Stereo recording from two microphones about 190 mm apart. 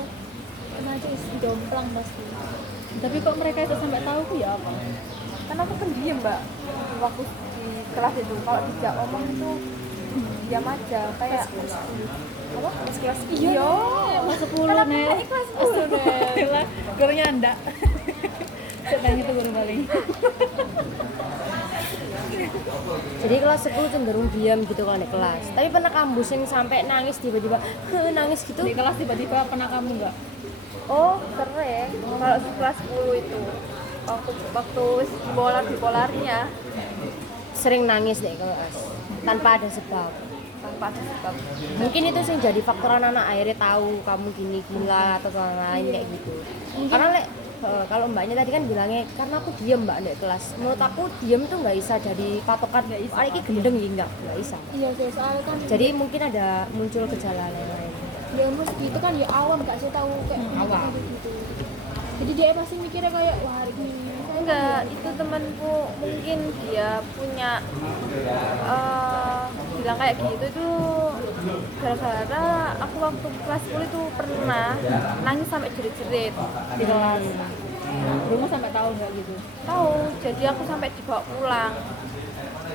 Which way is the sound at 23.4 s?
35° left (ahead or behind).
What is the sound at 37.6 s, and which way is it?
A woman's voice, 40° left (ahead or behind).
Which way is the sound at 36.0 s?
5° right (ahead or behind).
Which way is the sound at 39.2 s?
40° left (ahead or behind).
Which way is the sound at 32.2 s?
5° right (ahead or behind).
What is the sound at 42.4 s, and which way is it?
A woman's voice, 40° left (ahead or behind).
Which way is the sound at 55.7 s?
35° left (ahead or behind).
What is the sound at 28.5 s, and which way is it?
A woman's voice, 40° left (ahead or behind).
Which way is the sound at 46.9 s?
35° left (ahead or behind).